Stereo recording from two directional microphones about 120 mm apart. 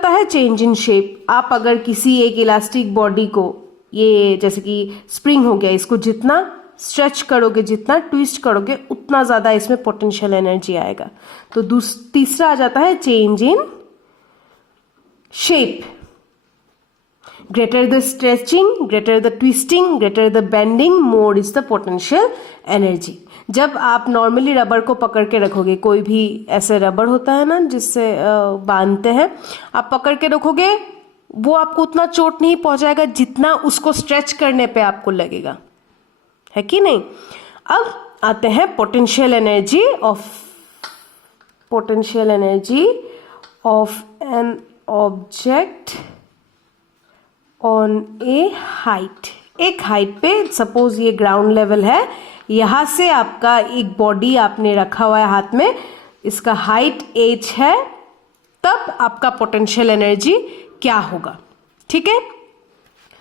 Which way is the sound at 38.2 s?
50° left (ahead or behind).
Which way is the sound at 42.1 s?
40° left (ahead or behind).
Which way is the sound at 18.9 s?
45° left (ahead or behind).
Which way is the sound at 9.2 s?
30° left (ahead or behind).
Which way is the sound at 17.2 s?
40° left (ahead or behind).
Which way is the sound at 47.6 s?
35° left (ahead or behind).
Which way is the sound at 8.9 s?
15° left (ahead or behind).